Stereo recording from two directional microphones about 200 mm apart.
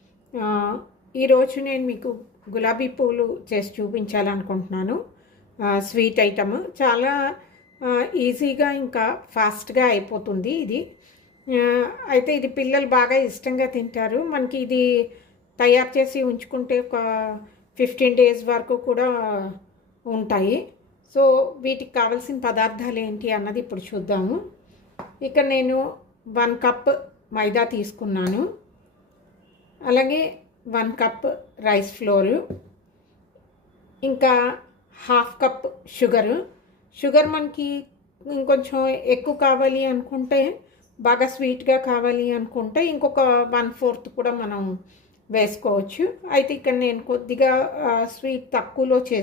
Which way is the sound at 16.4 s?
45° left (ahead or behind).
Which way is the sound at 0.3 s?
45° left (ahead or behind).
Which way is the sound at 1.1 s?
45° left (ahead or behind).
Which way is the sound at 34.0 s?
50° left (ahead or behind).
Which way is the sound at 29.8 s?
50° left (ahead or behind).